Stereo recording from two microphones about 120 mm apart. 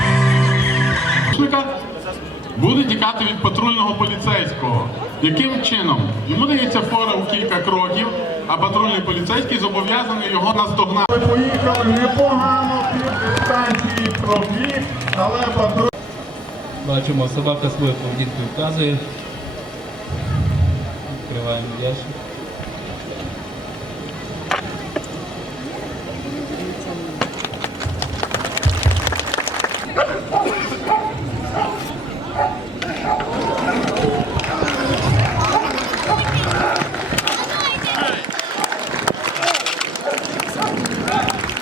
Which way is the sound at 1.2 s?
20° left (ahead or behind).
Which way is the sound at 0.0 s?
Centre (ahead or behind).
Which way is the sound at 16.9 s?
25° right (ahead or behind).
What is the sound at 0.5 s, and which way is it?
Music, 20° left (ahead or behind).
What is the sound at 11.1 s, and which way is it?
Speech, 15° right (ahead or behind).